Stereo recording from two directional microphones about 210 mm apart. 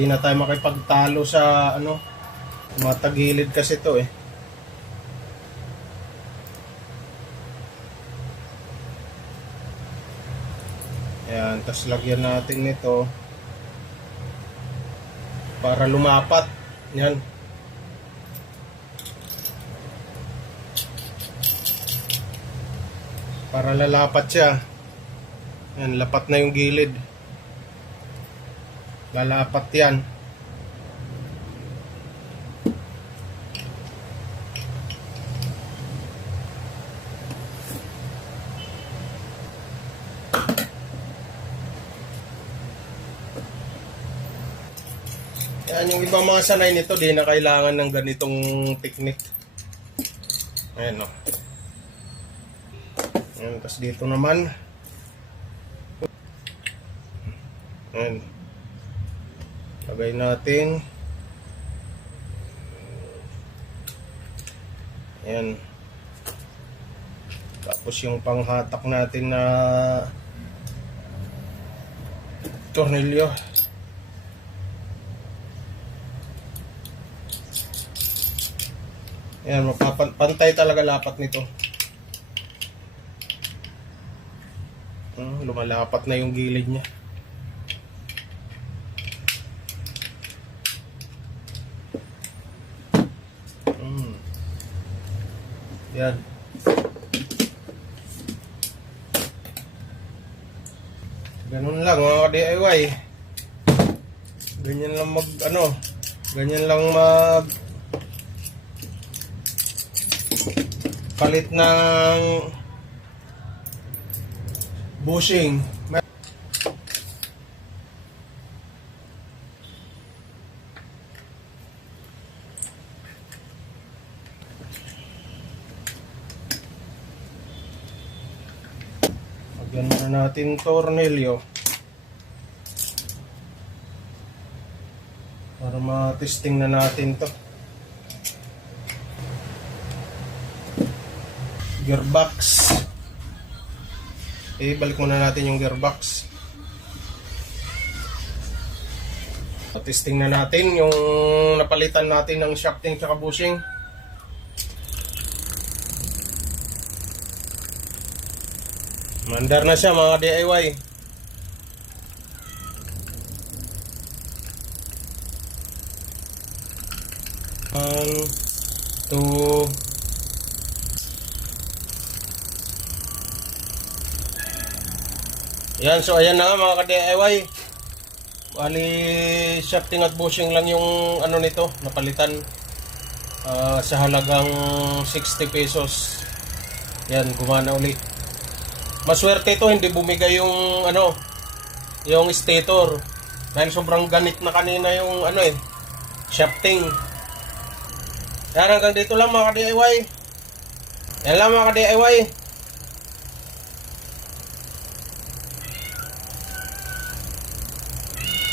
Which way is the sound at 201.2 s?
35° right (ahead or behind).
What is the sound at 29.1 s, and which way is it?
Speech, 35° right (ahead or behind).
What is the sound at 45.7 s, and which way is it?
Music, 35° right (ahead or behind).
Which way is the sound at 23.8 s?
40° right (ahead or behind).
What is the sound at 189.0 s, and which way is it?
Speech, 30° right (ahead or behind).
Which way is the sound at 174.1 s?
Centre (ahead or behind).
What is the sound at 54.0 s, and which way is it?
Speech, 40° right (ahead or behind).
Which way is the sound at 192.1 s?
30° right (ahead or behind).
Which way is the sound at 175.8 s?
30° right (ahead or behind).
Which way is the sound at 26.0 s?
35° right (ahead or behind).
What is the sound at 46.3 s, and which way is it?
Speech, 40° right (ahead or behind).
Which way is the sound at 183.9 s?
30° right (ahead or behind).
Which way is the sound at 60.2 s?
40° right (ahead or behind).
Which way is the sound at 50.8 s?
40° right (ahead or behind).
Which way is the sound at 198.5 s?
35° right (ahead or behind).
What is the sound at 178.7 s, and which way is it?
Speech, 30° right (ahead or behind).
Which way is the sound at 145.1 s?
40° right (ahead or behind).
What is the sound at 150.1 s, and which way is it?
Speech, 40° right (ahead or behind).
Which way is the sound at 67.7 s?
40° right (ahead or behind).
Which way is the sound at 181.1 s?
30° right (ahead or behind).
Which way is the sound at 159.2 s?
35° right (ahead or behind).